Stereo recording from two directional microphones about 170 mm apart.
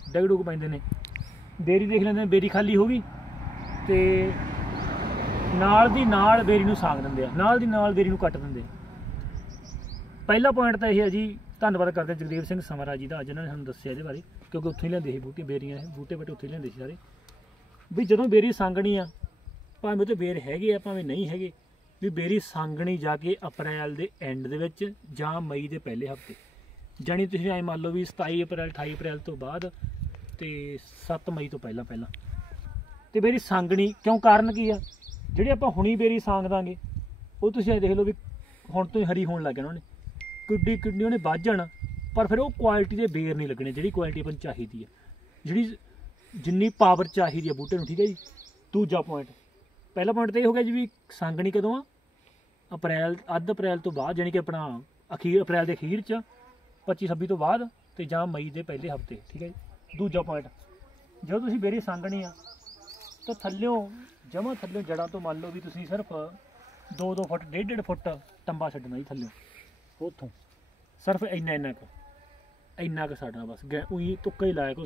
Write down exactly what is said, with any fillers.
Doug ਡੁਗ ਪੈਂਦੇ ਨੇ। ਬੇਰੀ ਦੇਖ ਲੈਂਦੇ ਨੇ, ਬੇਰੀ ਖਾਲੀ ਹੋ ਗਈ ਤੇ ਨਾਲ ਦੀ ਨਾਲ ਬੇਰੀ ਨੂੰ ਸਾਂਗ ਦਿੰਦੇ ਆ, ਨਾਲ ਦੀ ਨਾਲ ਬੇਰੀ ਨੂੰ ਕੱਟ ਦਿੰਦੇ। ਪਹਿਲਾ ਪੁਆਇੰਟ ਤਾਂ ਇਹ ਹੈ ਜੀ, ਧੰਨਵਾਦ ਕਰਦੇ ਜਗਦੇਵ ਸਿੰਘ ਸਮਰਾ ਜੀ ਦਾ, ਅੱਜ ਇਹਨਾਂ ਨੇ ਸਾਨੂੰ ਦੱਸਿਆ ਇਹਦੇ ਬਾਰੇ, ਕਿਉਂਕਿ ਉੱਥੋਂ ਹੀ ਲੈਂਦੇ ਸੀ ਬੂਟੇ ਬੇਰੀਆਂ, ਇਹ ਬੂਟੇ ਬਟੇ ਉੱਥੇ ਹੀ ਲੈਂਦੇ ਸੀ ਸਾਰੇ। ਵੀ ਜਦੋਂ ਬੇਰੀ ਸਾਂਗਣੀ ਆ, ਭਾਵੇਂ ਉਹ 'ਤੇ ਬੇਰ ਹੈਗੇ ਆ ਭਾਵੇਂ ਨਹੀਂ ਹੈਗੇ, ਵੀ ਬੇਰੀ ਸਾਂਗਣੀ ਜਾ ਕੇ ਅਪ੍ਰੈਲ ਦੇ ਐਂਡ ਦੇ ਵਿੱਚ ਜਾਂ ਮਈ ਦੇ ਪਹਿਲੇ ਹਫ਼ਤੇ, ਜਾਣੀ ਤੁਸੀਂ ਐਂ ਮੰਨ ਲਓ ਵੀ ਸਤਾਈ ਅਪ੍ਰੈਲ ਅਠਾਈ ਅਪ੍ਰੈਲ ਤੋਂ ਬਾਅਦ ਤੇ ਸੱਤ ਮਈ ਤੋਂ ਪਹਿਲਾਂ ਪਹਿਲਾਂ ਤੇ ਬੇਰੀ ਸਾਂਗਣੀ। ਕਿਉਂ? ਕਾਰਨ ਕੀ ਆ? ਜਿਹੜੀ ਆਪਾਂ ਹੁਣੀ ਬੇਰੀ ਸਾਂਗ ਦਾਂਗੇ ਉਹ ਤੁਸੀਂ ਦੇਖ ਲਓ ਵੀ ਹੁਣ ਤੋਂ ਹੀ ਹਰੀ ਹੋਣ ਲੱਗ ਜਾਣਾ, ਉਹਨੇ ਕਿੱਡੀ ਕਿੱਡੀ ਉਹਨੇ ਵੱਧ ਜਾਣਾ, ਪਰ ਫਿਰ ਉਹ ਕੁਆਲਿਟੀ ਦੇ ਬੇਰ ਨਹੀਂ ਲੱਗਣੇ ਜਿਹੜੀ ਕੁਆਲਿਟੀ ਆਪਾਂ ਨੂੰ ਚਾਹੀਦੀ ਹੈ, ਜਿਹੜੀ ਜਿੰਨੀ ਪਾਵਰ ਚਾਹੀਦੀ ਹੈ ਬੂਟੇ ਨੂੰ। ਠੀਕ ਹੈ ਜੀ। ਦੂਜਾ ਪੁਆਇੰਟ, ਪਹਿਲਾ ਪੁਆਇੰਟ ਤਾਂ ਇਹ ਹੋ ਗਿਆ ਜੀ ਵੀ ਸਾਂਗਣੀ ਕਦੋਂ ਆ? ਅਪ੍ਰੈਲ, ਅੱਧ ਅਪ੍ਰੈਲ ਤੋਂ ਬਾਅਦ, ਜਾਣੀ ਕਿ ਆਪਣਾ ਅਖੀਰ ਅਪ੍ਰੈਲ ਦੇ ਅਖੀਰ 'ਚ ਪੱਚੀ ਛੱਬੀ ਤੋਂ ਬਾਅਦ ਤੇ ਜਾਂ ਮਈ ਦੇ ਪਹਿਲੇ ਹਫ਼ਤੇ। ਠੀਕ ਹੈ ਜੀ। ਦੂਜਾ ਪੁਆਇੰਟ, ਜਦੋਂ ਤੁਸੀਂ ਬੇਰੀ ਸਾਂਗਣੀ ਆ ਤਾਂ ਥੱਲਿਓਂ ਜਮਾਂ ਥੱਲਿਓਂ ਜੜ੍ਹਾਂ ਤੋਂ ਮੰਨ ਲਓ ਵੀ ਤੁਸੀਂ ਸਿਰਫ ਦੋ ਦੋ ਫੁੱਟ ਡੇਢ ਡੇਢ ਫੁੱਟ ਟੰਬਾ ਛੱਡਣਾ ਜੀ ਥੱਲਿਓਂ, ਉੱਥੋਂ ਸਿਰਫ ਇੰਨਾ ਇੰਨਾ ਕੁ ਇੰਨਾ ਕੁ ਸਾਡਾ ਬਸ ਉਹੀ ਤੁੱਕਾ ਹੀ ਲਾਇਆ।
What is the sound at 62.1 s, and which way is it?
Bird, 20° right (ahead or behind).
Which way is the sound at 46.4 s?
Centre (ahead or behind).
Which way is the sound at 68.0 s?
30° left (ahead or behind).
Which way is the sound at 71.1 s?
15° left (ahead or behind).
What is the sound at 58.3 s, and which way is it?
Speech, 35° left (ahead or behind).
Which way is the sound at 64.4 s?
5° left (ahead or behind).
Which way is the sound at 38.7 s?
10° left (ahead or behind).